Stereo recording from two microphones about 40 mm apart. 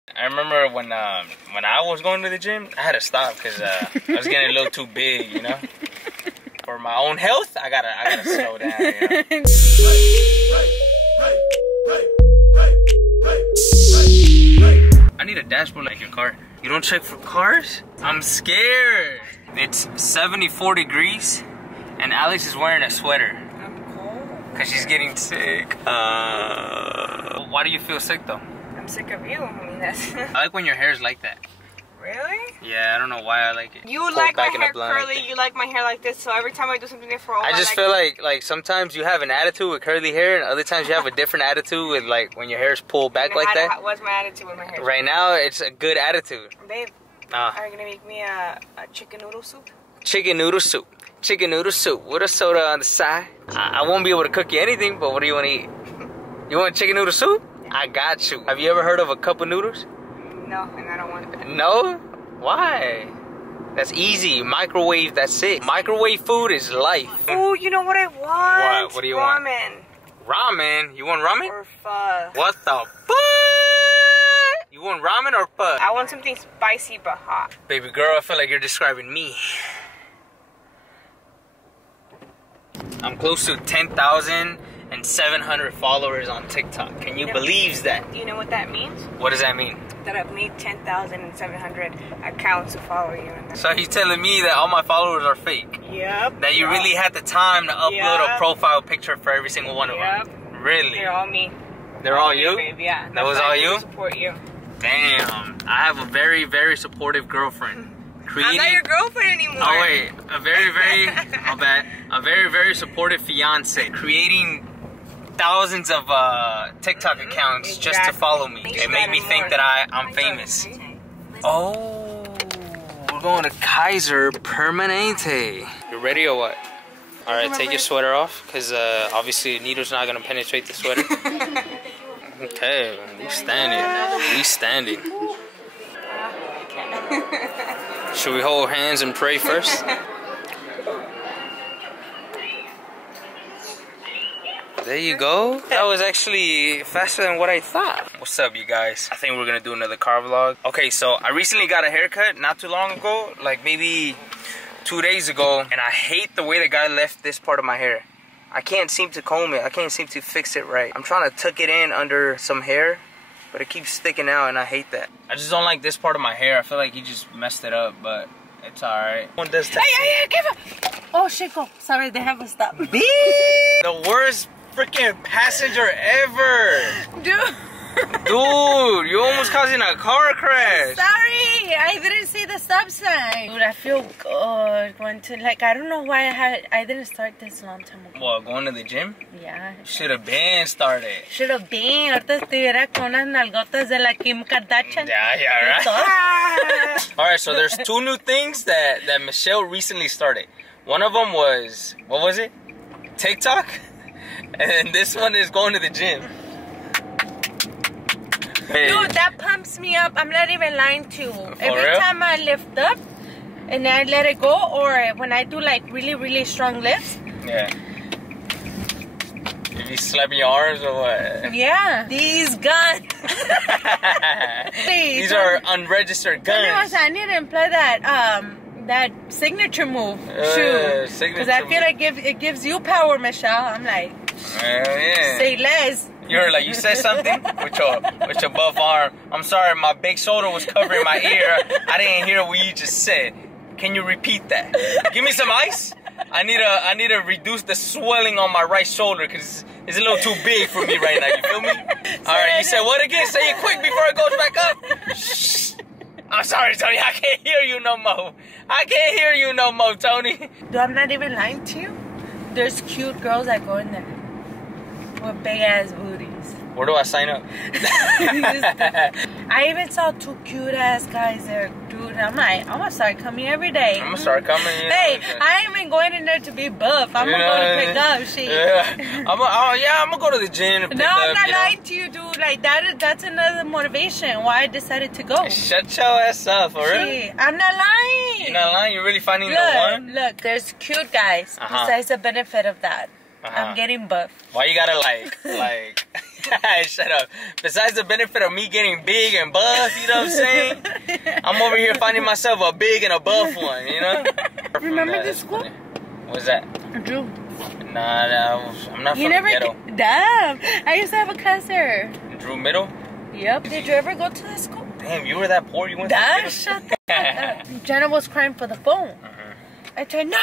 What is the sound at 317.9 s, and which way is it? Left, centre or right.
Speech, right.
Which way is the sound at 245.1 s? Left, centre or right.
Centre.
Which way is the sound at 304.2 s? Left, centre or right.
Right.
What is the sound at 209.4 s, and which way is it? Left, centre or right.
A woman's voice, centre.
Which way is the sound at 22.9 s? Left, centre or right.
Right.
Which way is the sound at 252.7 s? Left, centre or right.
Centre.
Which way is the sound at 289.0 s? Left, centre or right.
Left.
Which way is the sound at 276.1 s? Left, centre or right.
Right.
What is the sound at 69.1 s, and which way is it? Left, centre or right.
Speech, right.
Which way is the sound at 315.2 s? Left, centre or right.
Centre.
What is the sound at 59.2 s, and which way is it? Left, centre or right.
Speech, right.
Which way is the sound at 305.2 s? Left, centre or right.
Right.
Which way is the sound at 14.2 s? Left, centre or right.
Centre.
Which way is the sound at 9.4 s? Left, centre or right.
Centre.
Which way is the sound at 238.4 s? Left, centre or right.
Centre.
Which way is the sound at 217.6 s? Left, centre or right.
Right.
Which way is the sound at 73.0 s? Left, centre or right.
Centre.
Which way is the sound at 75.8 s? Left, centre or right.
Centre.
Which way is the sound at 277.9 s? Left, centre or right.
Right.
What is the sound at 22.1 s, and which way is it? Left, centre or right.
Speech, right.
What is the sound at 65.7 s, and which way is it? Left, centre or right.
Speech, centre.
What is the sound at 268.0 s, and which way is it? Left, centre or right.
Speech, left.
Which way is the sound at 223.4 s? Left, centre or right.
Centre.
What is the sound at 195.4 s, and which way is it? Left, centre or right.
Speech, left.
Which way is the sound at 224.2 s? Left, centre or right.
Centre.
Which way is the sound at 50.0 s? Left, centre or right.
Centre.